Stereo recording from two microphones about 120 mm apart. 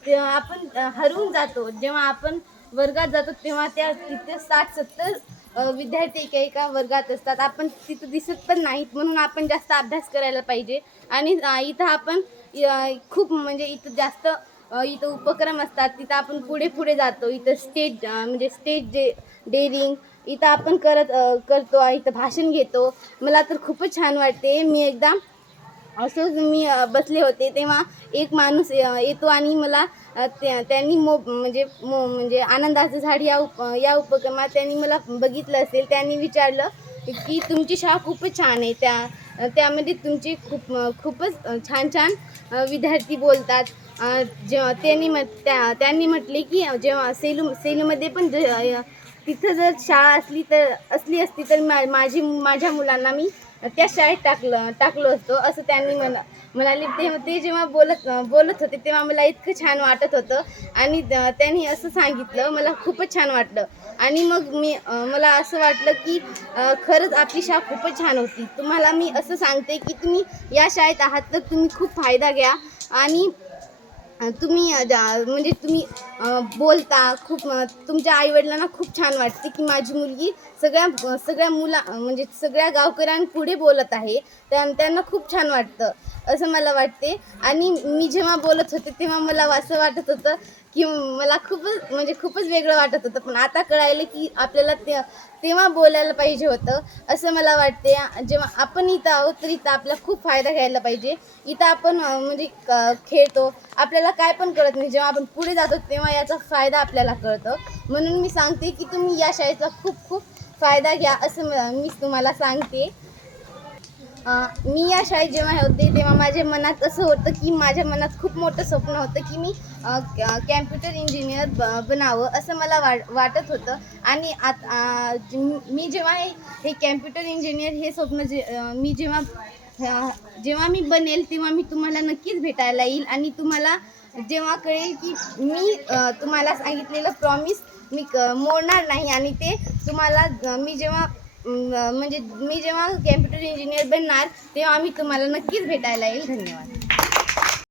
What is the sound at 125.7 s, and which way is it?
A child's voice, 30° left (ahead or behind).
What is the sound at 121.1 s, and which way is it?
Child singing, 80° left.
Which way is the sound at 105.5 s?
20° left (ahead or behind).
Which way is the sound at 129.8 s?
90° left.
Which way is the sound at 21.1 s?
20° left (ahead or behind).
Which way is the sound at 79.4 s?
25° left (ahead or behind).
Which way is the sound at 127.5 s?
90° left.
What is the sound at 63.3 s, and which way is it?
A woman's voice, 90° left.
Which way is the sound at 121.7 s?
70° left (ahead or behind).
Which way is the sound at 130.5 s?
35° left (ahead or behind).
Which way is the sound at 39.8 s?
5° left (ahead or behind).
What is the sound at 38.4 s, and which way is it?
Speech, 90° left.